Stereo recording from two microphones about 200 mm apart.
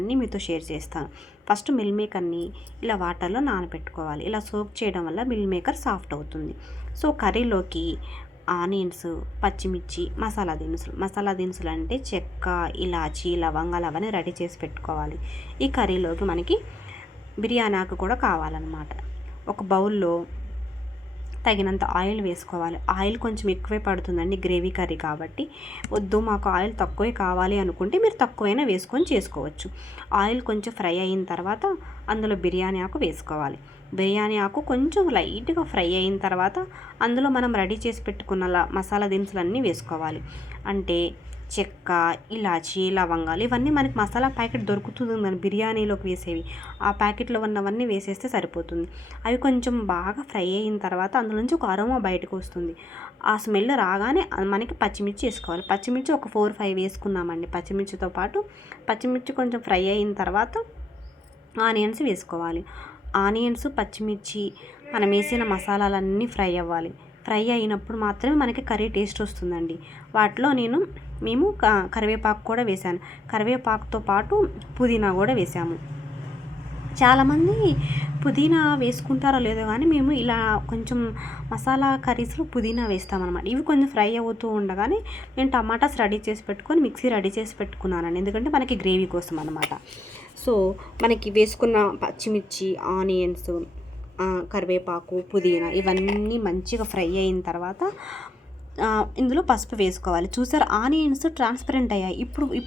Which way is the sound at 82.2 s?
15° right (ahead or behind).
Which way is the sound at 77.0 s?
10° right (ahead or behind).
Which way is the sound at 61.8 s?
5° right (ahead or behind).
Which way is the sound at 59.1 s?
10° right (ahead or behind).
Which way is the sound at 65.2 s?
Centre (ahead or behind).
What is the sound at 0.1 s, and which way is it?
A woman's voice, centre (ahead or behind).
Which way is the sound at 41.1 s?
15° right (ahead or behind).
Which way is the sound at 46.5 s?
5° right (ahead or behind).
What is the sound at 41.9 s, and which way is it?
A woman's voice, 5° right (ahead or behind).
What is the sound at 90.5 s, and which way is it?
Speech, centre (ahead or behind).